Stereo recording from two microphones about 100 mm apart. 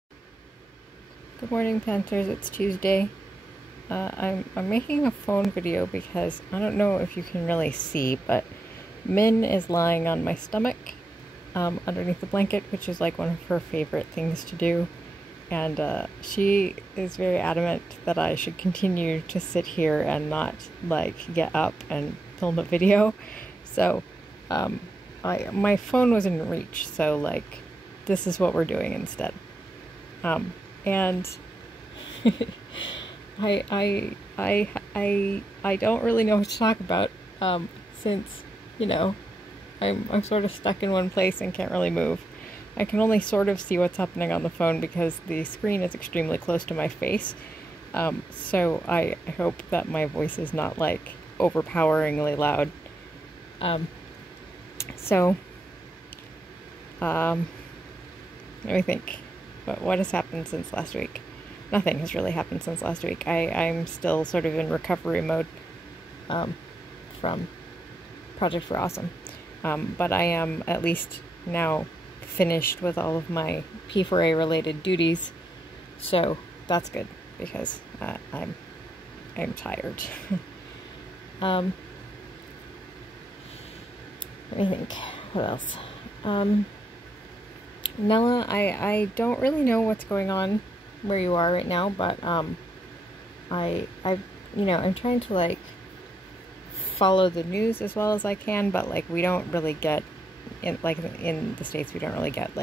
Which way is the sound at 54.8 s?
25° left (ahead or behind).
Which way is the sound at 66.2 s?
55° left (ahead or behind).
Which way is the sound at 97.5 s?
20° left (ahead or behind).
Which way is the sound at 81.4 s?
60° left (ahead or behind).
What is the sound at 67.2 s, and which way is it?
Speech, 90° left.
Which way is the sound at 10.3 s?
5° left (ahead or behind).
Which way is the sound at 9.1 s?
25° left (ahead or behind).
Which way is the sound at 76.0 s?
70° left (ahead or behind).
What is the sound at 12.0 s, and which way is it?
Speech, 20° left (ahead or behind).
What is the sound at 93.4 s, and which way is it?
Speech, 50° left (ahead or behind).